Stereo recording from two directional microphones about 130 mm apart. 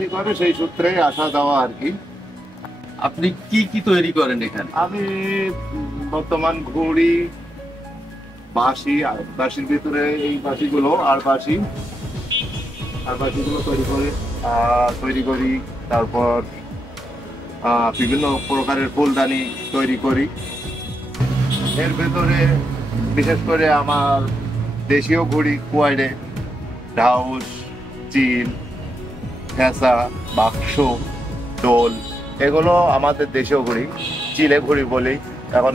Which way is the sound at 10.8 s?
15° left (ahead or behind).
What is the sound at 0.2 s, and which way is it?
Speech, 10° right (ahead or behind).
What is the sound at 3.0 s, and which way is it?
Speech, 5° left (ahead or behind).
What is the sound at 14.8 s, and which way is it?
Speech, centre (ahead or behind).